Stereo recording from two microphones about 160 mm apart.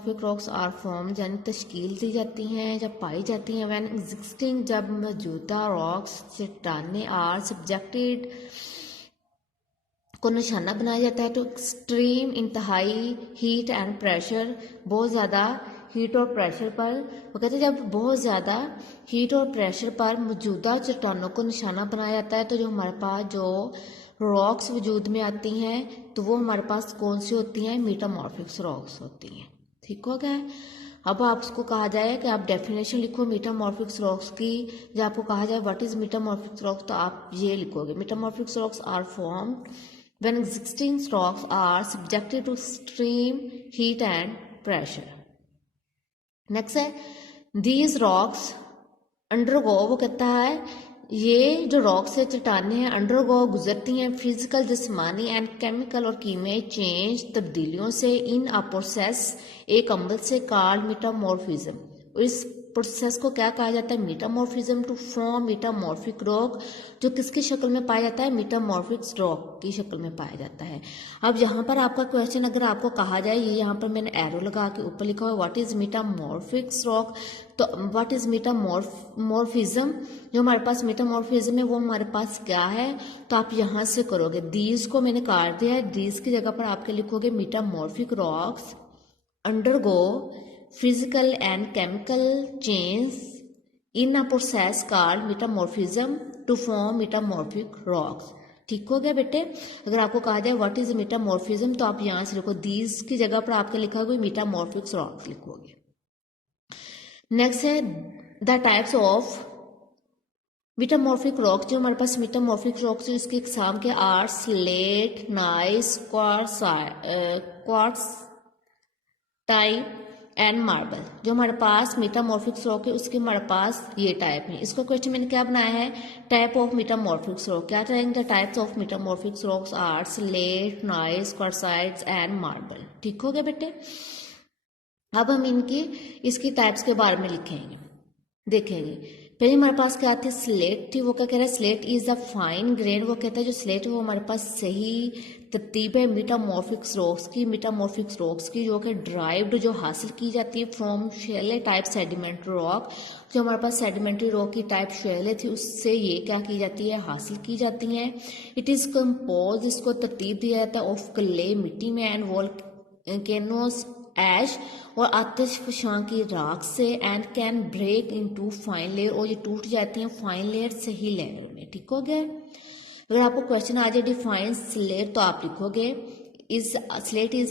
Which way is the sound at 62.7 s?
30° left (ahead or behind).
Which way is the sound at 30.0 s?
30° left (ahead or behind).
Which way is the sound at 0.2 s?
30° left (ahead or behind).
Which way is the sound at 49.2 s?
30° left (ahead or behind).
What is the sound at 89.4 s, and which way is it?
A woman's voice, 30° left (ahead or behind).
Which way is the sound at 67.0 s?
25° left (ahead or behind).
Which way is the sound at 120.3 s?
35° left (ahead or behind).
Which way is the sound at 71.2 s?
30° left (ahead or behind).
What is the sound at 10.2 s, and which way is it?
A woman's voice, 30° left (ahead or behind).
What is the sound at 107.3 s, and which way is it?
A woman's voice, 35° left (ahead or behind).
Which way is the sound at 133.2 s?
35° left (ahead or behind).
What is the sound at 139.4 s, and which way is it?
Speech, 35° left (ahead or behind).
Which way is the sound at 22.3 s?
30° left (ahead or behind).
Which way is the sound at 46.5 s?
30° left (ahead or behind).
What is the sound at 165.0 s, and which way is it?
A woman's voice, 30° left (ahead or behind).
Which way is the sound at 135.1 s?
35° left (ahead or behind).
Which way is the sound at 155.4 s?
30° left (ahead or behind).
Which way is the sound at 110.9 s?
30° left (ahead or behind).